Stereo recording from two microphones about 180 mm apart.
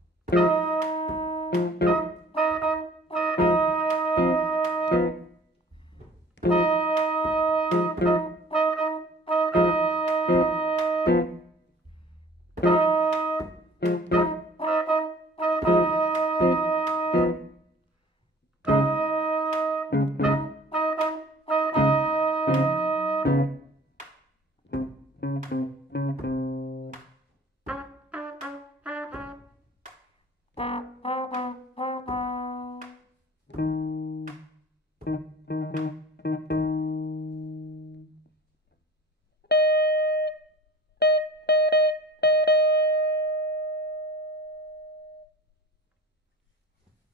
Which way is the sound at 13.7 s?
65° left (ahead or behind).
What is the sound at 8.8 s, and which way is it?
Trumpet, 30° left (ahead or behind).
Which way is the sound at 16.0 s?
30° left (ahead or behind).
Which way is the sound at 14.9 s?
30° left (ahead or behind).